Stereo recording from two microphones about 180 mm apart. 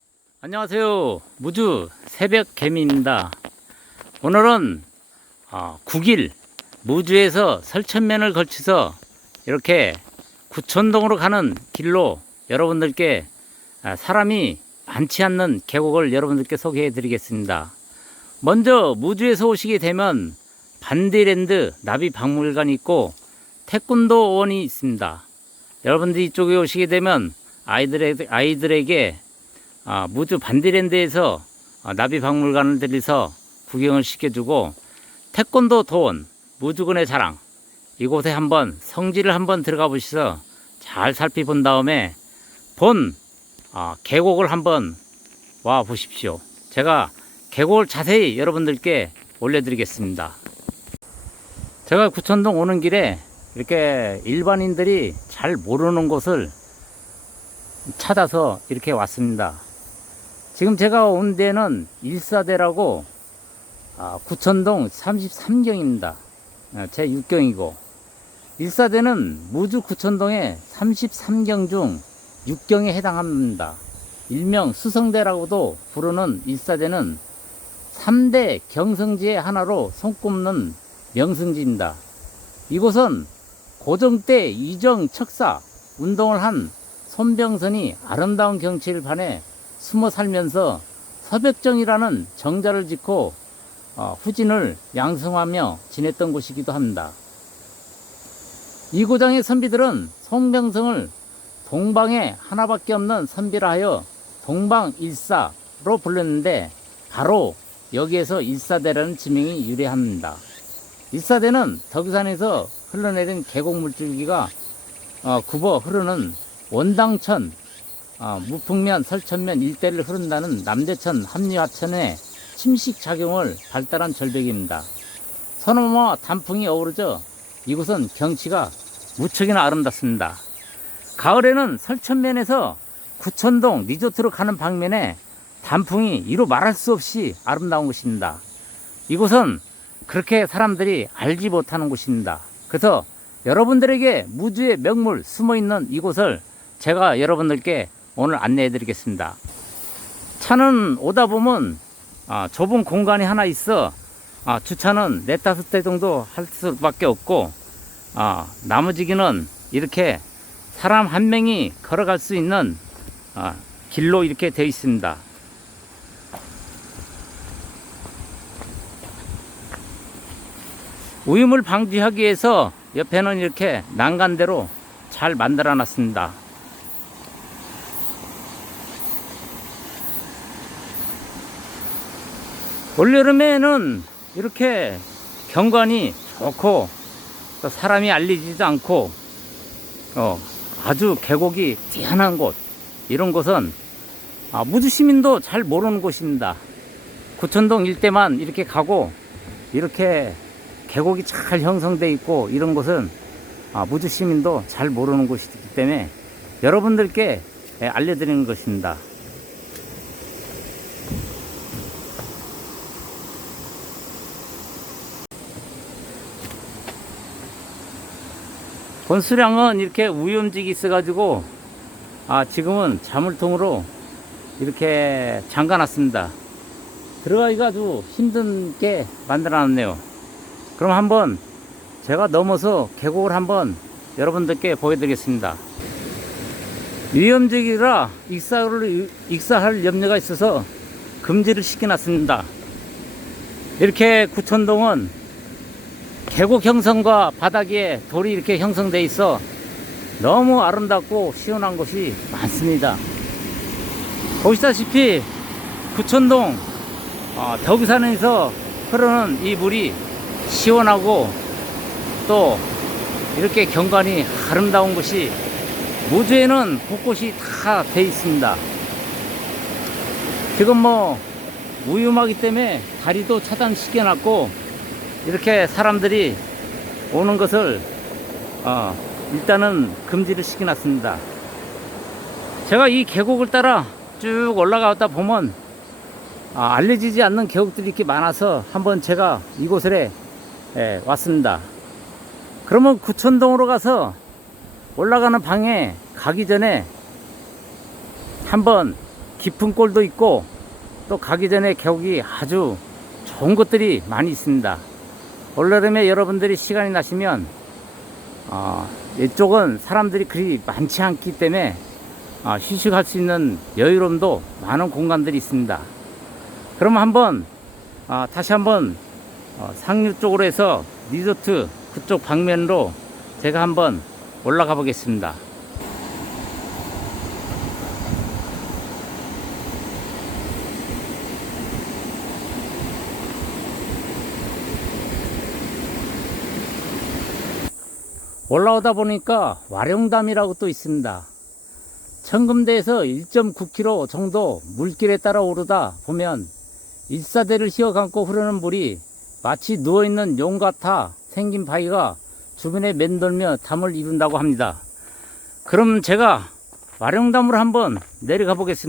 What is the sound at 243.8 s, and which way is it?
Speech, 5° right (ahead or behind).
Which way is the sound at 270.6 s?
15° left (ahead or behind).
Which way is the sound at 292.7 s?
15° right (ahead or behind).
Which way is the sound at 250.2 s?
10° left (ahead or behind).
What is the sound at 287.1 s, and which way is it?
Speech, 20° right (ahead or behind).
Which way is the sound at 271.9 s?
15° right (ahead or behind).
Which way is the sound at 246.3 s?
10° left (ahead or behind).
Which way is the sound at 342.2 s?
20° left (ahead or behind).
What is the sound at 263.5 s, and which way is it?
Speech, centre (ahead or behind).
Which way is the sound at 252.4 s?
5° right (ahead or behind).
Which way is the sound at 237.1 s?
15° left (ahead or behind).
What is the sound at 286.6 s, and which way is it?
Speech, 15° right (ahead or behind).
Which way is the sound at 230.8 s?
10° right (ahead or behind).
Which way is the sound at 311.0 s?
15° right (ahead or behind).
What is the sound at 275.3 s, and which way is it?
Speech, centre (ahead or behind).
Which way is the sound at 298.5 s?
15° right (ahead or behind).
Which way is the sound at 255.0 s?
5° right (ahead or behind).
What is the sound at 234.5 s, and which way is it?
Speech, 5° left (ahead or behind).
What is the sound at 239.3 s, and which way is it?
Speech, 15° left (ahead or behind).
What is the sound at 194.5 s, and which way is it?
Speech, 10° right (ahead or behind).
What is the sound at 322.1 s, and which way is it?
Speech, 5° left (ahead or behind).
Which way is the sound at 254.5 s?
10° left (ahead or behind).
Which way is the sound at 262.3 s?
Centre (ahead or behind).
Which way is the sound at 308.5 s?
15° right (ahead or behind).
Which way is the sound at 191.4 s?
10° left (ahead or behind).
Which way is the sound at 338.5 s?
15° left (ahead or behind).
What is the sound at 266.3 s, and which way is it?
Speech, 5° left (ahead or behind).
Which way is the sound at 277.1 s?
15° right (ahead or behind).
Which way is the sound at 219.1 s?
5° right (ahead or behind).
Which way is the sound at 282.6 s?
10° right (ahead or behind).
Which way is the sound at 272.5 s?
30° right (ahead or behind).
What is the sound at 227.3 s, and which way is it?
Speech, 25° left (ahead or behind).